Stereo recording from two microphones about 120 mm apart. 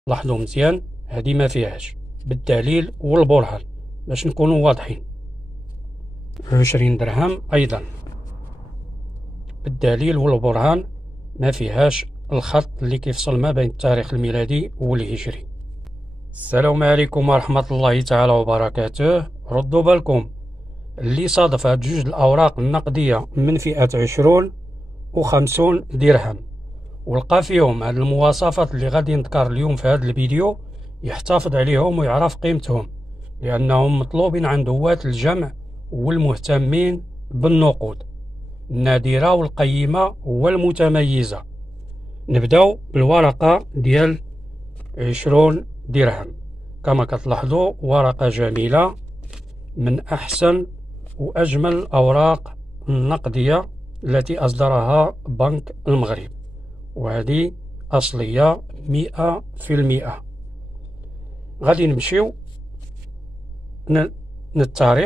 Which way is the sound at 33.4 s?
10° right (ahead or behind).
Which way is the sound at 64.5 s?
5° right (ahead or behind).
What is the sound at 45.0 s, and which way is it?
Speech, 10° right (ahead or behind).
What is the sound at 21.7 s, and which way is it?
Speech, centre (ahead or behind).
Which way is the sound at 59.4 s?
15° right (ahead or behind).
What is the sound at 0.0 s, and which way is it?
Speech, 5° right (ahead or behind).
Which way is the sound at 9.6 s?
5° right (ahead or behind).